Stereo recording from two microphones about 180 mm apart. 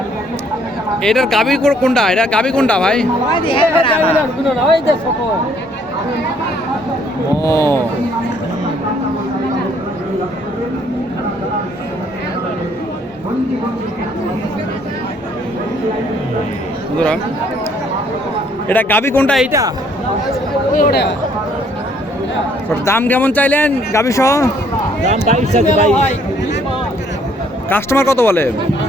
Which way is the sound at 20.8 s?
60° left (ahead or behind).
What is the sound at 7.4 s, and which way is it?
Speech, 15° left (ahead or behind).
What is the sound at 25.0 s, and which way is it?
Speech, 40° right (ahead or behind).